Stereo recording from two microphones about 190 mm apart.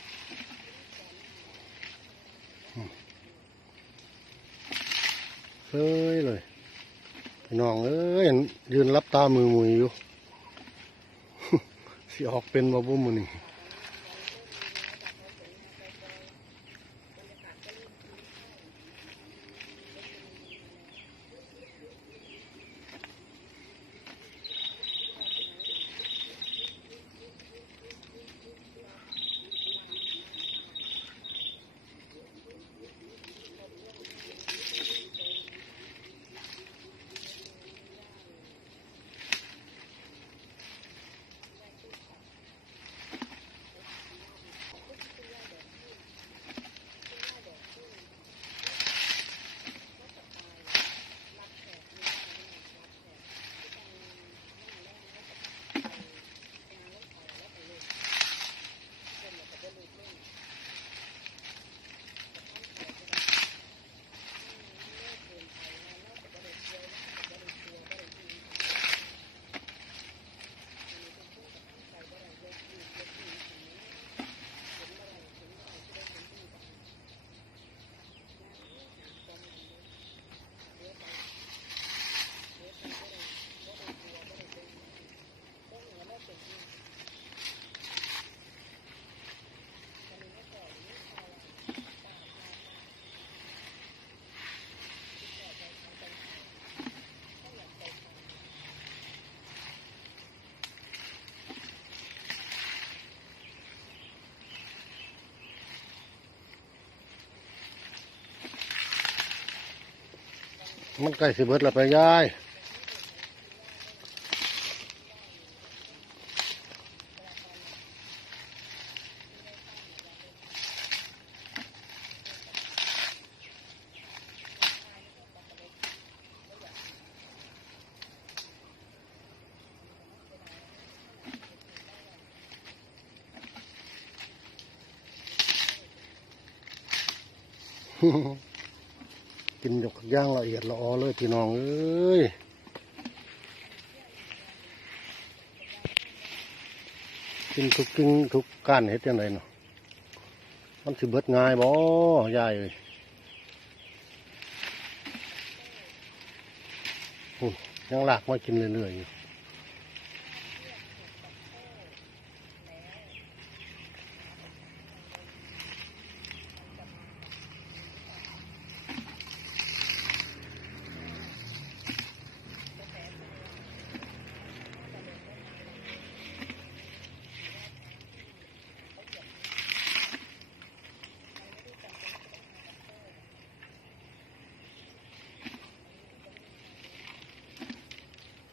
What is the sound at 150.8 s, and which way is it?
Speech, centre (ahead or behind).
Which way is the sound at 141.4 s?
Centre (ahead or behind).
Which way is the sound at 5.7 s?
10° right (ahead or behind).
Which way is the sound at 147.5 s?
10° right (ahead or behind).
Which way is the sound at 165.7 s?
10° right (ahead or behind).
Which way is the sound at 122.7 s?
20° right (ahead or behind).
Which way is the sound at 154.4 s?
Centre (ahead or behind).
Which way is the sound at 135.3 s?
15° right (ahead or behind).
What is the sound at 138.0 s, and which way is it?
Speech, centre (ahead or behind).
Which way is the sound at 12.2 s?
5° right (ahead or behind).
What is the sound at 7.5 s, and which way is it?
Speech, centre (ahead or behind).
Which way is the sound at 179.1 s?
10° right (ahead or behind).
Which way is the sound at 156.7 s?
Centre (ahead or behind).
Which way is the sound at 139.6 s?
15° left (ahead or behind).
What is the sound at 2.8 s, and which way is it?
Speech, centre (ahead or behind).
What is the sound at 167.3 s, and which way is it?
Vehicle, 15° right (ahead or behind).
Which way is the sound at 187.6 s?
Centre (ahead or behind).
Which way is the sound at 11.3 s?
Centre (ahead or behind).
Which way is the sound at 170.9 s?
20° right (ahead or behind).